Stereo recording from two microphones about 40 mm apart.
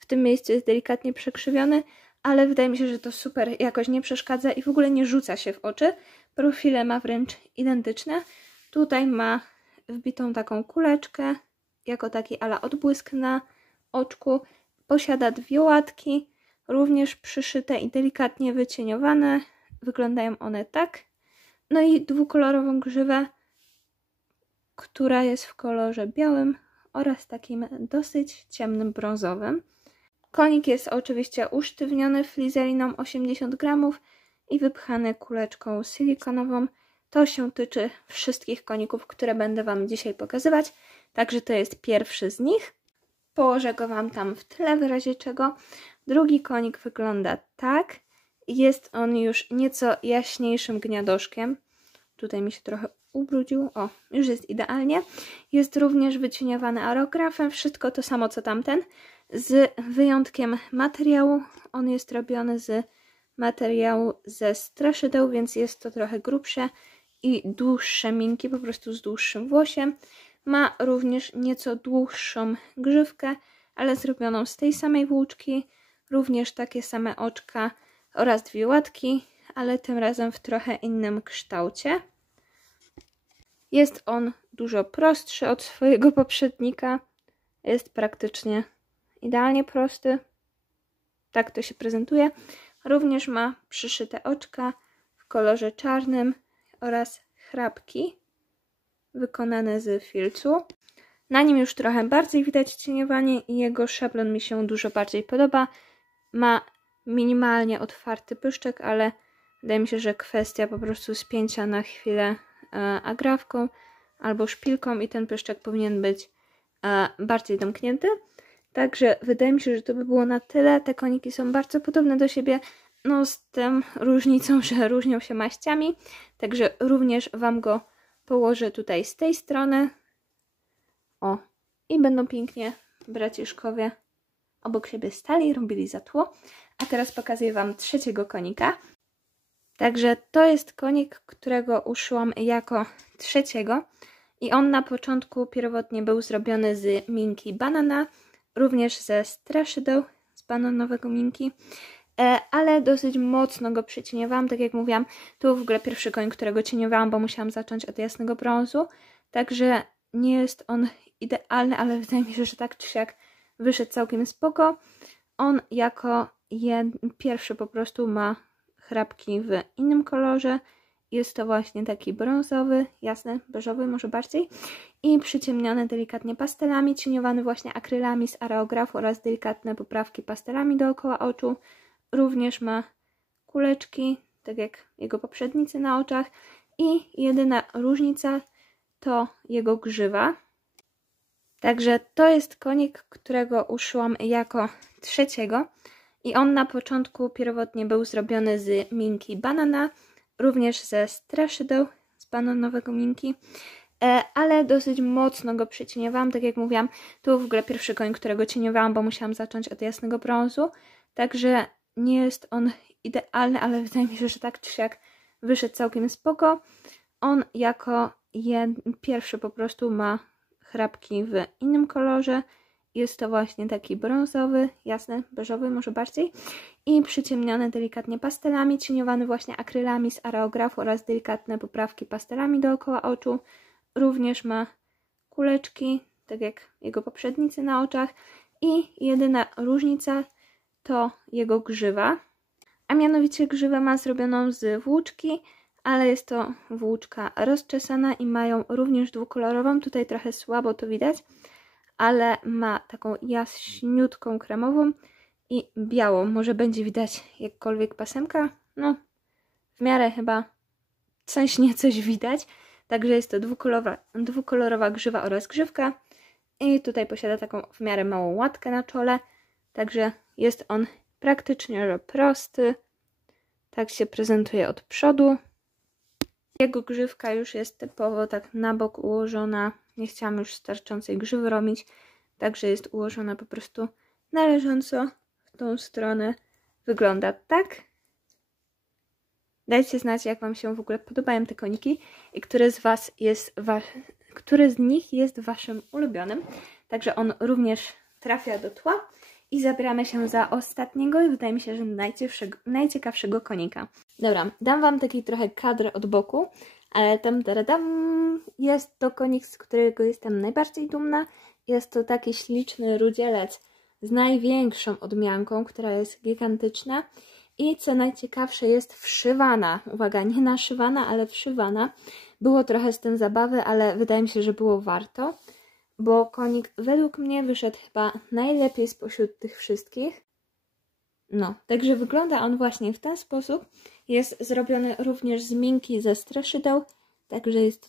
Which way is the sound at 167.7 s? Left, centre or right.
Right.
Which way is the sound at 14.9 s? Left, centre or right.
Centre.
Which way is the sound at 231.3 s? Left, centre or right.
Right.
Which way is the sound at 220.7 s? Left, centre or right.
Centre.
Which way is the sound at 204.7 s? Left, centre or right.
Left.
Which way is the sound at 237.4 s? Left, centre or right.
Right.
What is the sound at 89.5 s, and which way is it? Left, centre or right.
Speech, left.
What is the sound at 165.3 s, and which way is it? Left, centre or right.
Speech, right.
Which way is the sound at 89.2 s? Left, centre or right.
Left.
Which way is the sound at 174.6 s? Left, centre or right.
Right.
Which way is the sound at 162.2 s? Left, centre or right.
Right.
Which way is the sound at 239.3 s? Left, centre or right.
Right.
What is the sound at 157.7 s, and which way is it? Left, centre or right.
Speech, centre.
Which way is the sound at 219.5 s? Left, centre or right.
Right.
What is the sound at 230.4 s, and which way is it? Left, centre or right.
Speech, right.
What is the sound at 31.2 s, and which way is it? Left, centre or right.
Speech, left.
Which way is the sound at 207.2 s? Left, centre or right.
Right.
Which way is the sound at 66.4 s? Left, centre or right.
Centre.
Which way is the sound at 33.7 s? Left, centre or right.
Centre.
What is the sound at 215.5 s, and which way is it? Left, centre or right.
Speech, right.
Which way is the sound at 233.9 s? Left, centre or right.
Right.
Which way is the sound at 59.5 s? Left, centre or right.
Centre.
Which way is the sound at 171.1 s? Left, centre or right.
Right.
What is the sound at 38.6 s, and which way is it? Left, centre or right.
Speech, right.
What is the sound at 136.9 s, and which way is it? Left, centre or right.
Speech, right.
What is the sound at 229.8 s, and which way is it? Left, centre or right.
Speech, right.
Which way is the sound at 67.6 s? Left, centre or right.
Right.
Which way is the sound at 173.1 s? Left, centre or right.
Right.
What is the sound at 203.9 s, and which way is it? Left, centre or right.
Speech, centre.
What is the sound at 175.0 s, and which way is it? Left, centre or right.
Speech, right.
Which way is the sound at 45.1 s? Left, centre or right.
Centre.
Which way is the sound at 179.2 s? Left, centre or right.
Right.